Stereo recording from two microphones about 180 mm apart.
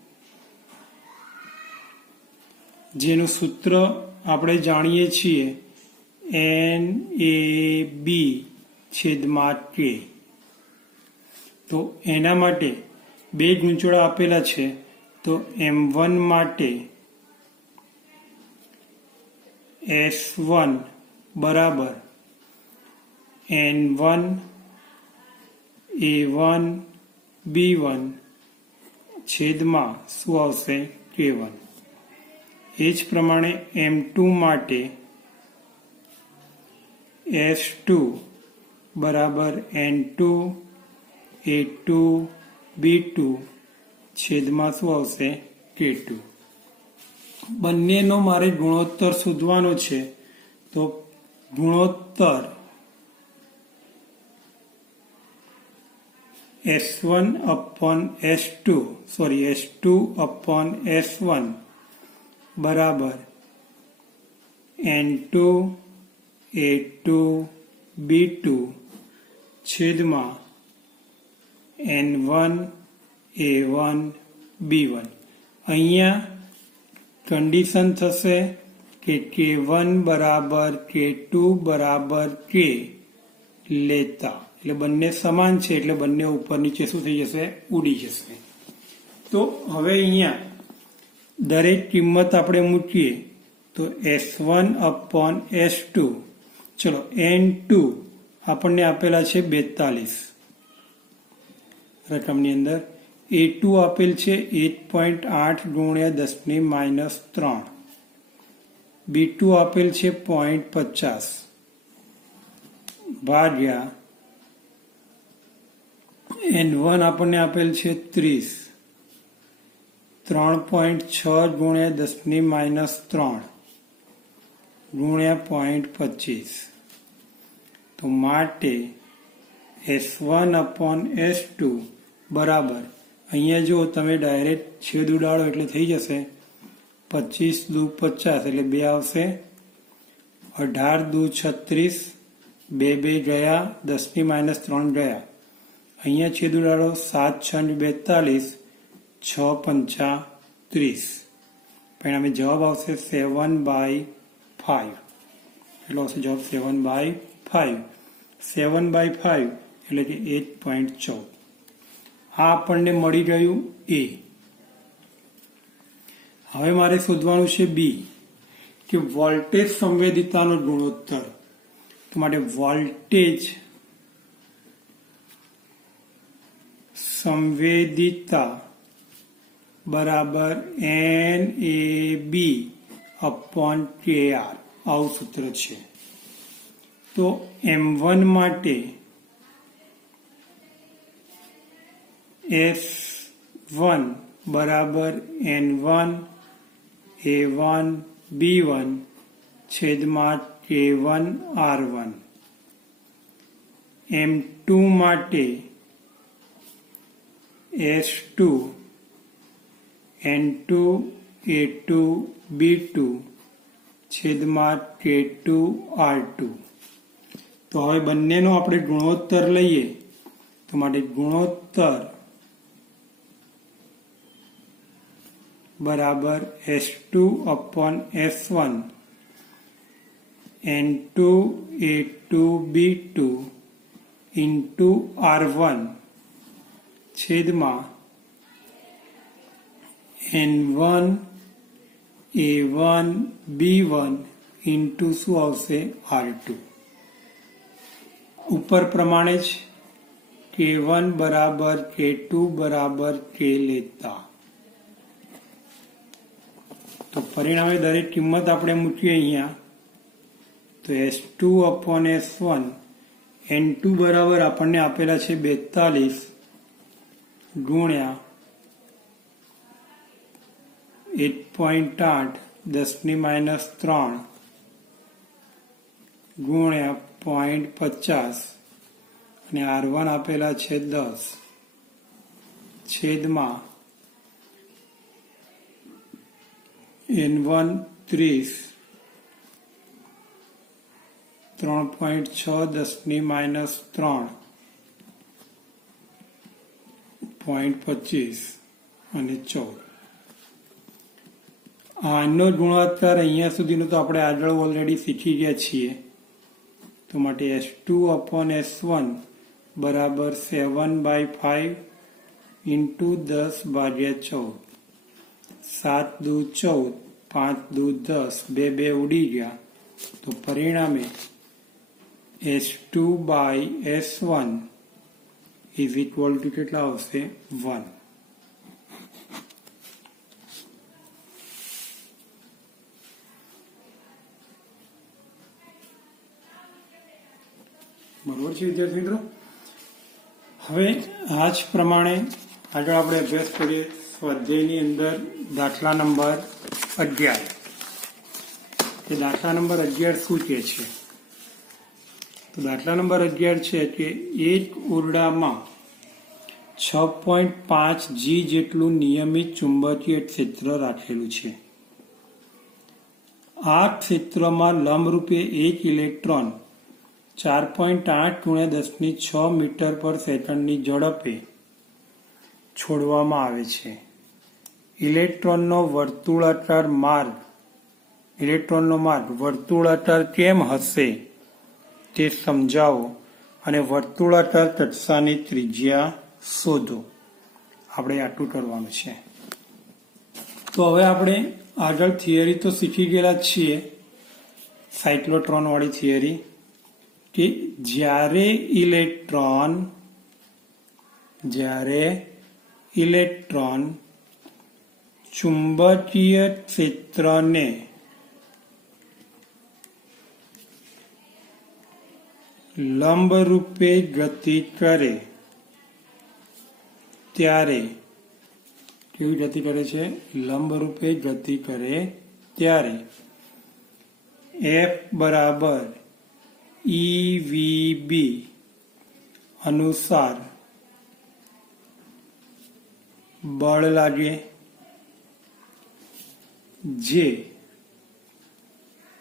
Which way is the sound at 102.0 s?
40° left (ahead or behind).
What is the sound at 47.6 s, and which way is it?
Speech, 35° left (ahead or behind).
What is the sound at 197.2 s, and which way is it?
Speech, 45° left (ahead or behind).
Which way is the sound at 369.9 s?
35° left (ahead or behind).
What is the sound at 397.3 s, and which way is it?
A man's voice, 35° left (ahead or behind).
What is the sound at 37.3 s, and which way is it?
Speech, 45° left (ahead or behind).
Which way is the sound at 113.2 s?
40° left (ahead or behind).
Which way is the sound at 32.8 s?
45° left (ahead or behind).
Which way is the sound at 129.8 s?
45° left (ahead or behind).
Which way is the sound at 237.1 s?
45° left (ahead or behind).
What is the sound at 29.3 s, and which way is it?
Speech, 45° left (ahead or behind).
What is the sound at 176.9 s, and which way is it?
Speech, 45° left (ahead or behind).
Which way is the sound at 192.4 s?
45° left (ahead or behind).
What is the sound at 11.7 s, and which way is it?
Speech, 45° left (ahead or behind).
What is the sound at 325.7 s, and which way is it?
Speech, 45° left (ahead or behind).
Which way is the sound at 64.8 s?
45° left (ahead or behind).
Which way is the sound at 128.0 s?
45° left (ahead or behind).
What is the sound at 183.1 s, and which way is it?
Speech, 45° left (ahead or behind).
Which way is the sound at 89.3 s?
25° left (ahead or behind).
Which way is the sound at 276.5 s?
45° left (ahead or behind).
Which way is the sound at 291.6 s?
45° left (ahead or behind).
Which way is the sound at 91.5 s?
45° left (ahead or behind).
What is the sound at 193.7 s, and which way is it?
Speech, 45° left (ahead or behind).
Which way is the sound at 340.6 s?
25° left (ahead or behind).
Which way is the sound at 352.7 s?
20° left (ahead or behind).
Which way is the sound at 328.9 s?
10° left (ahead or behind).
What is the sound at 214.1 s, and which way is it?
Speech, 45° left (ahead or behind).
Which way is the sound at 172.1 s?
45° left (ahead or behind).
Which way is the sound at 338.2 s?
25° left (ahead or behind).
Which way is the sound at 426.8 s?
40° left (ahead or behind).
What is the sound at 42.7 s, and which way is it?
Speech, 40° left (ahead or behind).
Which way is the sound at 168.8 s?
25° left (ahead or behind).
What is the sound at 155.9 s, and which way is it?
Speech, 40° left (ahead or behind).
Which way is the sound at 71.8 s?
40° left (ahead or behind).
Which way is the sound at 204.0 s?
45° left (ahead or behind).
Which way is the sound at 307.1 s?
45° left (ahead or behind).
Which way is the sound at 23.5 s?
40° left (ahead or behind).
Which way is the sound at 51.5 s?
45° left (ahead or behind).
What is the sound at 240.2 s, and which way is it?
Speech, 45° left (ahead or behind).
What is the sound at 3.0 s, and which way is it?
Speech, 40° left (ahead or behind).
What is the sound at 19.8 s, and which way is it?
Speech, 40° left (ahead or behind).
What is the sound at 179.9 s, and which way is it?
Mantra, 45° left (ahead or behind).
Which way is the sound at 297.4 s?
45° left (ahead or behind).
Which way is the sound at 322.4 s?
40° left (ahead or behind).